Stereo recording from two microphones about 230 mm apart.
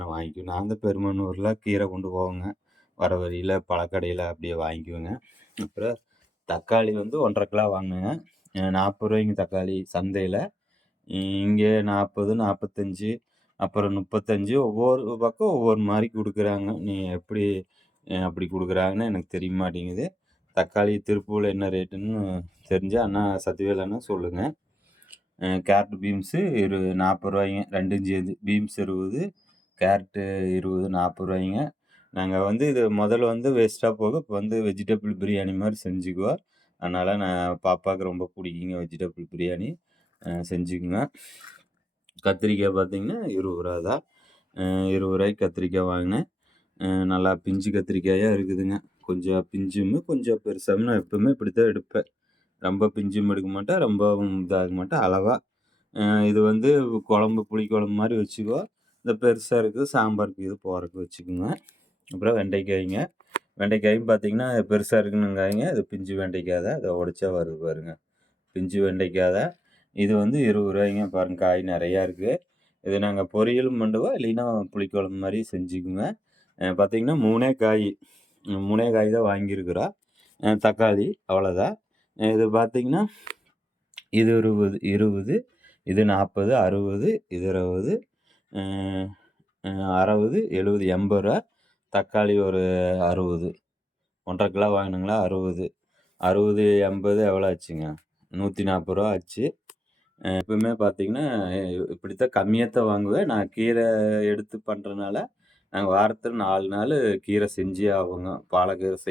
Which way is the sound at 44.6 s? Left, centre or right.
Centre.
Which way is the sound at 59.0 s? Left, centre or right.
Centre.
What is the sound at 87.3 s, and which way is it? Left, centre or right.
Speech, centre.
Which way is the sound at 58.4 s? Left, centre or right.
Centre.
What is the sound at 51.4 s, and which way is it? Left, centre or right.
Speech, centre.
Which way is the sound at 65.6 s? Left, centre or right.
Centre.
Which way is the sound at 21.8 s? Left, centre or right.
Centre.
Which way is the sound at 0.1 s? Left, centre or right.
Centre.